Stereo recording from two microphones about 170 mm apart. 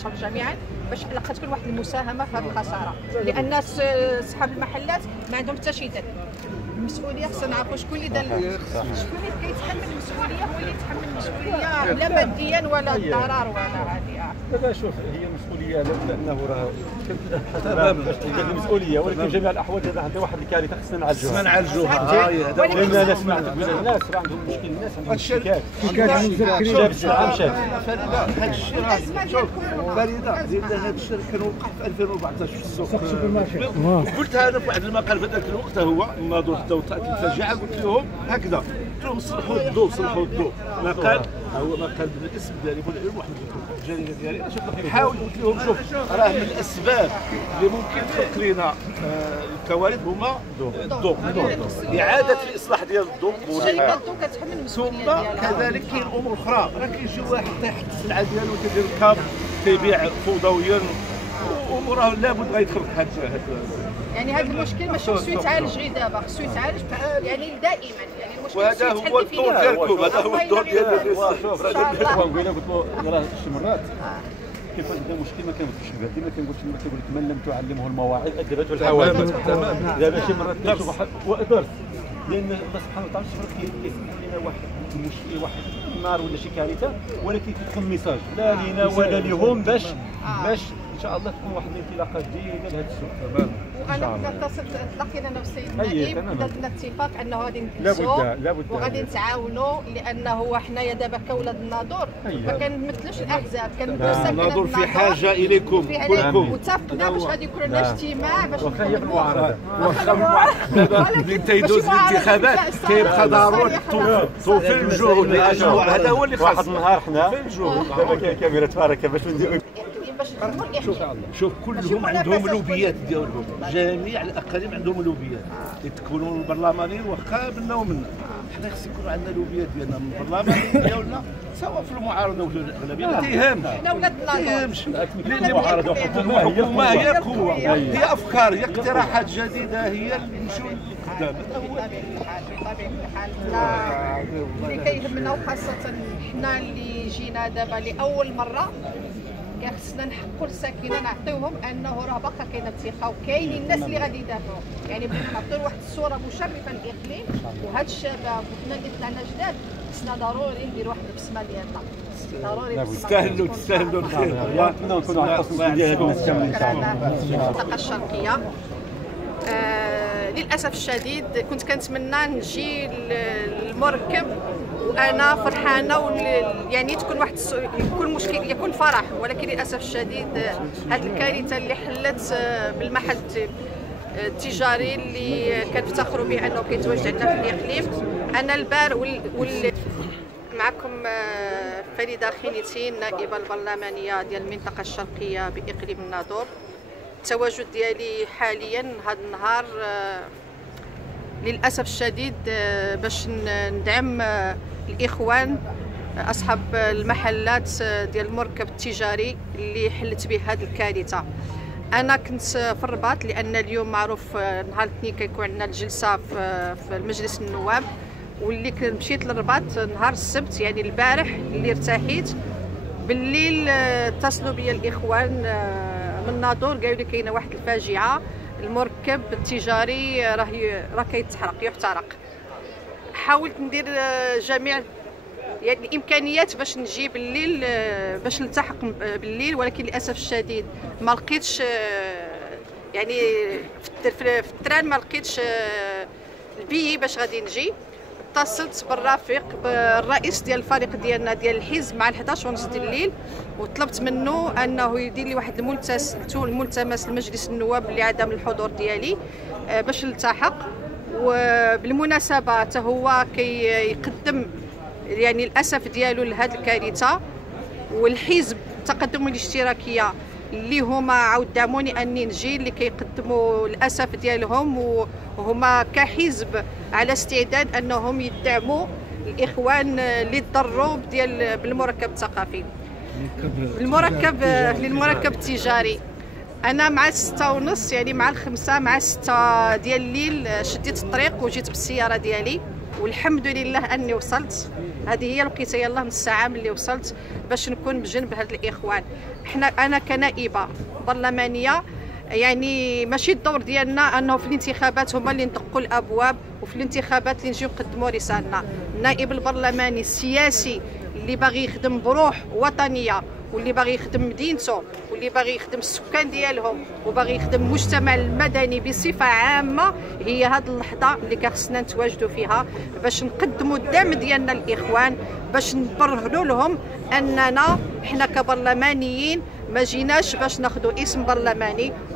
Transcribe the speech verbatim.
جميعا باش على الاقل تكون واحد المساهمه في هذه الخساره، لان الناس اصحاب المحلات ما عندهم حتى شي دخل. المسؤوليه خصنا نعرفوا شكون اللي دار، شكون اللي كيتحمل المسؤوليه، هو اللي يتحمل المسؤوليه لا ماديا ولا الضرر ولا هذه. دابا شوف هي مسؤوليه لانه راه كتباب باش تلقى المسؤوليه، ولكن في جميع الاحوال هذا عندنا واحد الكارثه خصنا نعالجوها. خصنا نعالجوها لان انا سمعت من الناس راه عندهم مشكل، الناس عندهم شكاك شكاك فريده. هذا الشيء راه شوف فريده ديال هذا الشيء كان وقع في ألفين وأربعطاش في السوق. قلت هذا في واحد المقال في ذاك الوقت هو ناظر توطئه الفجعه، قلت لهم هكذا، قلت لهم صلحوا الضوء صلحوا الضوء. مقال هو مقال بالاسم ديالي محمد الجريده ديالي، نحاول قلت لهم شوف راه من الاسباب اللي ممكن تخلق لنا الكوارث هما الضوء، اعاده الاصلاح ديال الضوء، ثم كذلك كاين امور اخرى. راه كيجي واحد تحت السلعه ديالو كيدير الكاب كيبيع فوضويا، وامور لابد غيدخل في هذا يعني هذا المشكل ماشي خصو يتعالج غير دابا، خصو يتعالج يعني دائما. يعني المشكل وهذا هو الدور ديالكم، هذا هو الدور ديالنا. شوف راه قلت له راه شي مرات كيف عندنا مشكل ما كنبغيش نشبه، ديما كنقول شي مرات كنقول لك من لم تعلمه المواعظ ادبته الحوادث. دابا شي مرات كنشوف واحد درس، لان الله سبحانه وتعالى شي مرات كيسمح لنا واحد المشكل واحد النار ولا شي كارثه، ولكن كيكون ميساج لا لينا ولا لهم باش باش ان شاء الله تكون واحد الانطلاقه جديده لهذا السوق. تمام. وانا اتصلت تلاقينا انا والسيد نعيم، درنا اتفاق انه غادي نجلسوا وغادي نتعاونوا، لانه حنايا دابا كولاد الناظور ما كنمثلوش الاحزاب، كنمثلوا ساكنه الناظور في حاجه اليكم كلكم، واتفقنا باش غادي يكون لنا اجتماع باش نخليو المعارضه. ملي تيدوز الانتخابات كيبقى ضروري توفي الجهود، هذا هو اللي خاص. واحد النهار حنا دابا كاين كاميرا تبارك باش نديروا شوف شوف كلهم عندهم لوبيات ديالهم، جميع الاقاليم عندهم لوبيات يتكونوا البرلمانيين واخا منا ومنا. حنا خص يكون عندنا لوبيات ديالنا من البرلمان ديالنا سواء في المعارضه ولا الاغلبيه، ما تيهمش حنا ولاد الناظور، ما تيهمش المعارضه والحكومه هي قوه، هي افكار، هي اقتراحات جديده، هي نمشيو لقدام. بطبيعه الحال حنا اللي كيهمنا، وخاصه حنا اللي جينا دابا لاول مره كان خصنا نحقوا الساكنه، نعطيوهم انه راه باقا كاينه الثقه وكاينين الناس اللي غادي يدافعوا. يعني بغينا نعطيو واحد الصوره مشرفه للاقليم، وهاد الشباب وحنا اللي طلعنا جداد خصنا ضروري نديروا واحد البسمه ديالنا، ضروري تستاهلوا تستاهلوا الخير. نتمنوا نكونوا على التصويت ديال هاد الناس كاملين ان شاء الله. المنطقه الشرقيه آه للاسف الشديد كنت كنتمنى نجي المركب وانا فرحانه، يعني تكون واحد يكون مشكل يكون فرح، ولكن للاسف الشديد هذه الكارثه اللي حلت بالمحل التجاري اللي كنفتخروا به انه كيتواجد عندنا في الاقليم. انا البار وال, وال... معكم فريده خينيتين، نائبه البرلمانيه ديال المنطقه الشرقيه باقليم الناظور. التواجد ديالي حاليا هذا النهار للاسف الشديد باش ندعم الاخوان اصحاب المحلات ديال المركب التجاري اللي حلت به هذه الكارثه. انا كنت في الرباط لان اليوم معروف نهار الاثنين كيكون عندنا الجلسه في المجلس النواب، واللي مشيت للرباط نهار السبت يعني البارح اللي ارتحيت. بالليل اتصلوا بيا الاخوان من الناظور قالوا لي كاينه واحد الفاجعه، المركب التجاري راه راه كيتحرق يحترق. حاولت ندير جميع يعني الامكانيات باش نجي بالليل باش نلتحق بالليل، ولكن للاسف الشديد ما لقيتش يعني في التران ما لقيتش البي باش غادي نجي. اتصلت بالرفيق بالرئيس ديال الفريق ديالنا ديال الحزب مع الحداش ونص ديال الليل، وطلبت منه انه يدير لي واحد الملتمس الملتمس لمجلس النواب لعدم الحضور ديالي باش نلتحق. وبالمناسبه حتى هو كيقدم يعني الاسف ديالو لهذه الكارثه، والحزب التقدم الاشتراكيه اللي هما عاود دعموني اني نجي، اللي كيقدموا الاسف ديالهم وهما كحزب على استعداد انهم يدعموا الاخوان اللي تضروا ديال بالمركب الثقافي المركب للمركب التجاري. انا مع ستة ونص يعني مع الخمسة مع ستة ديال الليل شديت الطريق وجيت بالسياره ديالي، والحمد لله اني وصلت. هذه هي الوقيته يلاه من الساعه ملي وصلت باش نكون بجنب هاد الاخوان. احنا انا كنائبه برلمانيه يعني ماشي الدور ديالنا انه في الانتخابات هما اللي ندقوا الابواب، وفي الانتخابات اللي نجيو نقدموا رسالنا. النائب البرلماني السياسي اللي باغي يخدم بروح وطنيه، واللي باغي يخدم مدينته، واللي باغي يخدم السكان ديالهم، وباغي يخدم المجتمع المدني بصفه عامه، هي هذه اللحظه اللي كخصنا نتواجدوا فيها باش نقدموا الدعم ديالنا للاخوان، باش نبرهنوا لهم اننا حنا كبرلمانيين ما جيناش باش ناخذوا اسم برلماني،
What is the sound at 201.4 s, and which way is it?
Speech, centre (ahead or behind).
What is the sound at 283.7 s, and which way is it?
Speech, centre (ahead or behind).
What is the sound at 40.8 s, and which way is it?
Speech, centre (ahead or behind).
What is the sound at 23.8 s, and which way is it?
Speech, 10° left (ahead or behind).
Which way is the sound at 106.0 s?
35° left (ahead or behind).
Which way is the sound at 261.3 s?
5° right (ahead or behind).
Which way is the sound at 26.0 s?
15° right (ahead or behind).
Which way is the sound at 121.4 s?
5° left (ahead or behind).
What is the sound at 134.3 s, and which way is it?
A man's voice, 5° right (ahead or behind).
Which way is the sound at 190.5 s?
5° right (ahead or behind).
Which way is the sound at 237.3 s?
5° right (ahead or behind).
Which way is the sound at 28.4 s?
10° left (ahead or behind).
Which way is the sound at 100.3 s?
Centre (ahead or behind).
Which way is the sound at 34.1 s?
5° right (ahead or behind).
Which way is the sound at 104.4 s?
25° left (ahead or behind).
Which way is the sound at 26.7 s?
5° left (ahead or behind).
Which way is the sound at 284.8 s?
Centre (ahead or behind).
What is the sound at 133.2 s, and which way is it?
Speech, 5° right (ahead or behind).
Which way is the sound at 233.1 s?
10° right (ahead or behind).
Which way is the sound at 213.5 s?
5° right (ahead or behind).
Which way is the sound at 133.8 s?
30° right (ahead or behind).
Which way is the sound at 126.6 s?
5° left (ahead or behind).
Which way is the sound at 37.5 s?
Centre (ahead or behind).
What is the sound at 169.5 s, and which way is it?
Speech, 5° left (ahead or behind).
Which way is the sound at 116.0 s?
5° left (ahead or behind).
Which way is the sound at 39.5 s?
20° right (ahead or behind).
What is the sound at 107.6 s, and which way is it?
Speech, 40° left (ahead or behind).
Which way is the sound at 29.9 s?
15° left (ahead or behind).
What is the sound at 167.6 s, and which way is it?
Speech, 5° left (ahead or behind).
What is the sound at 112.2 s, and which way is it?
A man's voice, 35° left (ahead or behind).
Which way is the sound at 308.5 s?
Centre (ahead or behind).